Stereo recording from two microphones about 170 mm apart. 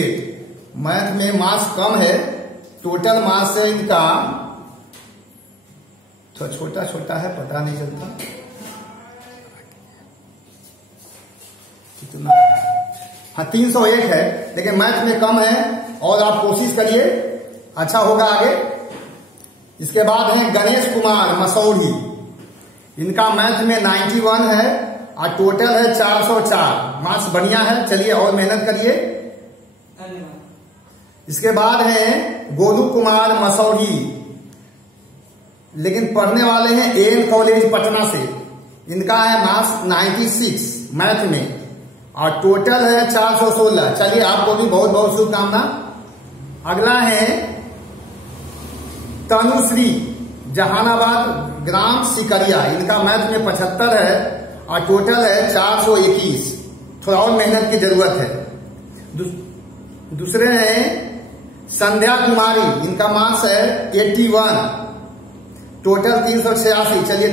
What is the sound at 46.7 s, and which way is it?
A woman's voice, 10° left (ahead or behind).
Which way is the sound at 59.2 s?
10° left (ahead or behind).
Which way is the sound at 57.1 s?
15° left (ahead or behind).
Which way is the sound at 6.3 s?
25° left (ahead or behind).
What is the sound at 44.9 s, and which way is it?
Speech, 25° left (ahead or behind).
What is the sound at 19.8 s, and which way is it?
A man's voice, 30° left (ahead or behind).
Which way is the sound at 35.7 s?
20° left (ahead or behind).